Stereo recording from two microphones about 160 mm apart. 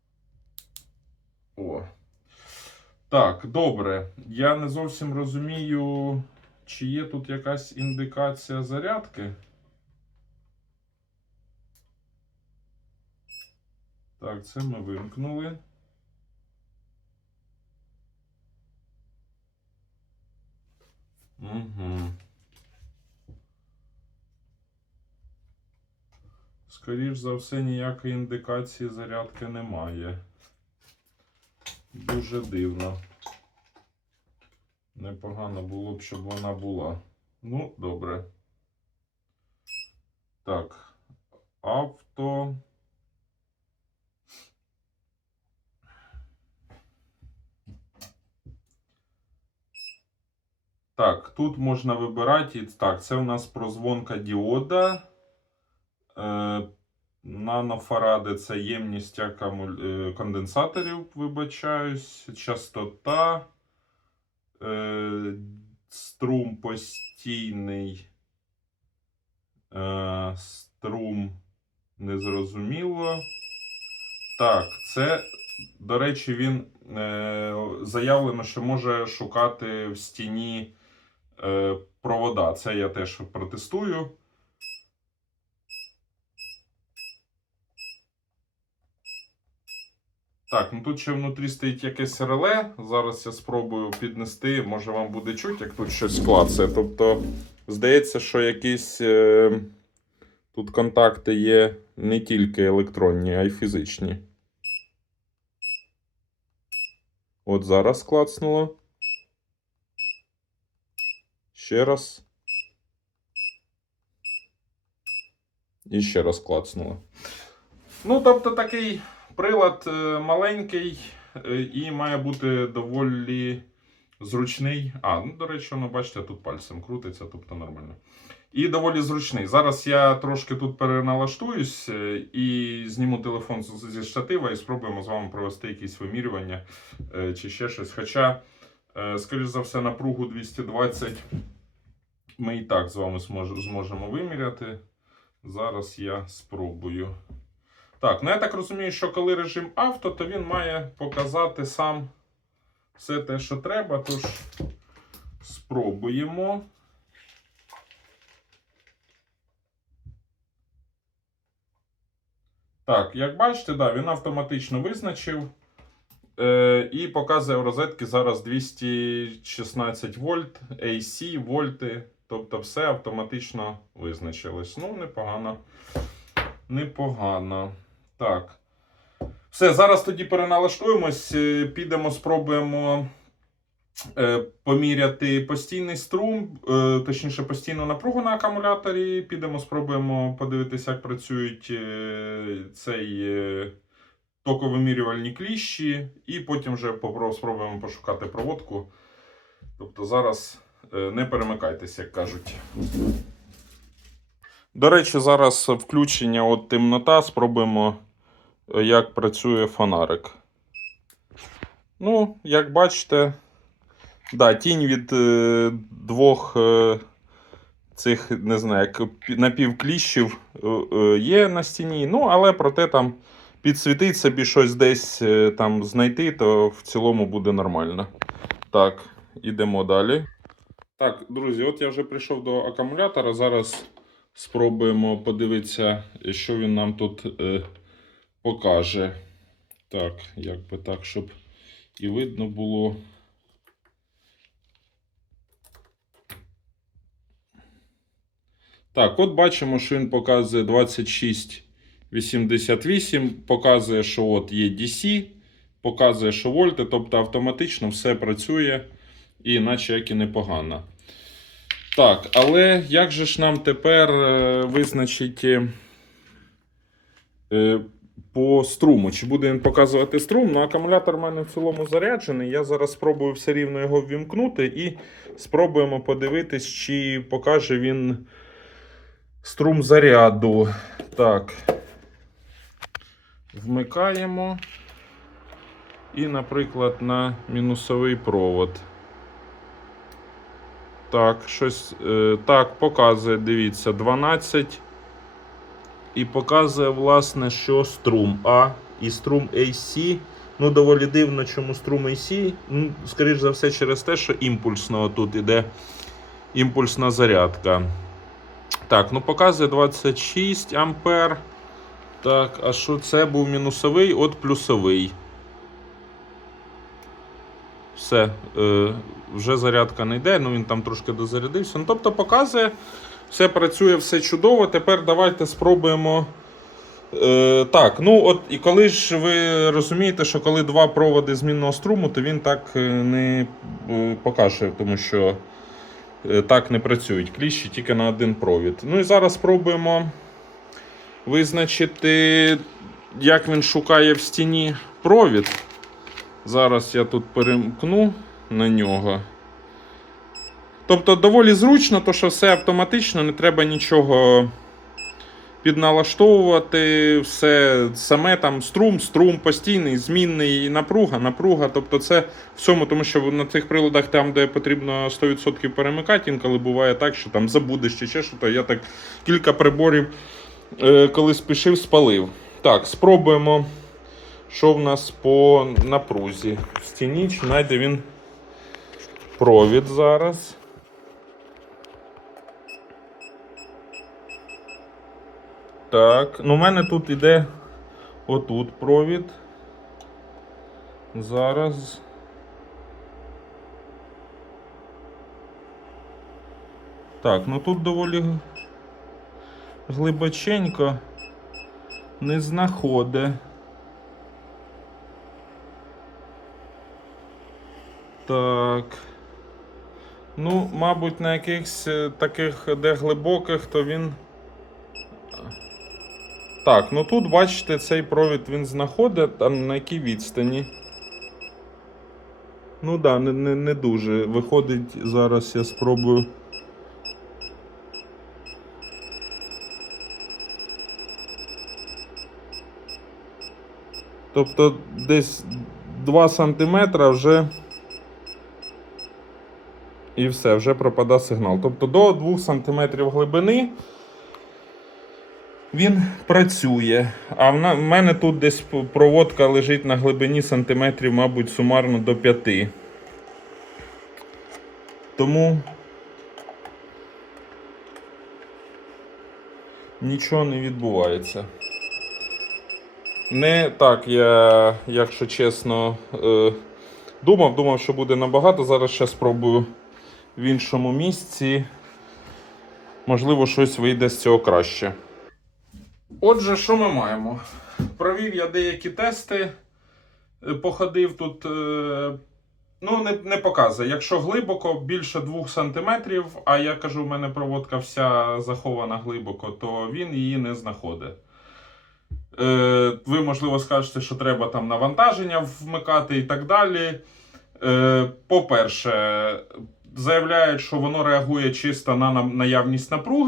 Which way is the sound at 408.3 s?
Centre (ahead or behind).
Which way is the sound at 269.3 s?
75° left (ahead or behind).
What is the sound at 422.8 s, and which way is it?
Speech, 5° left (ahead or behind).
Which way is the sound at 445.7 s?
15° left (ahead or behind).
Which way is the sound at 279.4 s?
5° left (ahead or behind).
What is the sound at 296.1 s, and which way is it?
Speech, 20° left (ahead or behind).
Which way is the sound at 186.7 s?
15° left (ahead or behind).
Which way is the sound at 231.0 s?
80° left.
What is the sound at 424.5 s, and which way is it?
Speech, 30° right (ahead or behind).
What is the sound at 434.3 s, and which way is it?
Speech, 5° right (ahead or behind).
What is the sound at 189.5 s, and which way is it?
Speech, 15° left (ahead or behind).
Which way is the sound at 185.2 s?
20° left (ahead or behind).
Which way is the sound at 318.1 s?
15° left (ahead or behind).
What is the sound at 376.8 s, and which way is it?
Speech, 10° right (ahead or behind).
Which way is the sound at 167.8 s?
20° left (ahead or behind).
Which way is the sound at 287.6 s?
10° left (ahead or behind).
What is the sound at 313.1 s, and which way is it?
Speech, 25° left (ahead or behind).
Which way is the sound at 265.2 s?
20° left (ahead or behind).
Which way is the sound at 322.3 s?
20° left (ahead or behind).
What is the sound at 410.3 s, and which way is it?
Speech, centre (ahead or behind).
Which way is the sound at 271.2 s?
15° left (ahead or behind).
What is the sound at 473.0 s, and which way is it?
Speech, 5° left (ahead or behind).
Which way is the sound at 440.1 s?
10° right (ahead or behind).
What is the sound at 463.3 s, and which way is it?
Speech, 5° left (ahead or behind).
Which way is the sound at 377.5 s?
10° left (ahead or behind).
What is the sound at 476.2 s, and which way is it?
Speech, 30° left (ahead or behind).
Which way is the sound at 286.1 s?
15° left (ahead or behind).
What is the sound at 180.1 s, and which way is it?
Speech, 25° left (ahead or behind).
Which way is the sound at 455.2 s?
20° left (ahead or behind).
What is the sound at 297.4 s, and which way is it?
Speech, 35° left (ahead or behind).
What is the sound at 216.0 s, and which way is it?
Speech, 15° left (ahead or behind).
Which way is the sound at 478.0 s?
20° left (ahead or behind).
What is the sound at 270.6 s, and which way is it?
Speech, 45° left (ahead or behind).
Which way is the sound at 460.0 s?
20° left (ahead or behind).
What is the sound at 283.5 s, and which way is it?
Speech, 25° left (ahead or behind).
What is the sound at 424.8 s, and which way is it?
Speech, 20° right (ahead or behind).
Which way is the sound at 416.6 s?
5° left (ahead or behind).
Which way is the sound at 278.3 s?
10° left (ahead or behind).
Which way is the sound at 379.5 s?
Centre (ahead or behind).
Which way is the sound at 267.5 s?
45° left (ahead or behind).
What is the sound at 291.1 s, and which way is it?
Speech, 15° left (ahead or behind).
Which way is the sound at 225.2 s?
20° left (ahead or behind).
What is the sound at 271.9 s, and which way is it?
Speech, 5° right (ahead or behind).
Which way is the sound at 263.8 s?
70° left (ahead or behind).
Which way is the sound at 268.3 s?
25° left (ahead or behind).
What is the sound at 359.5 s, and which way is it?
Speech, 15° left (ahead or behind).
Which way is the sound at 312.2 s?
35° left (ahead or behind).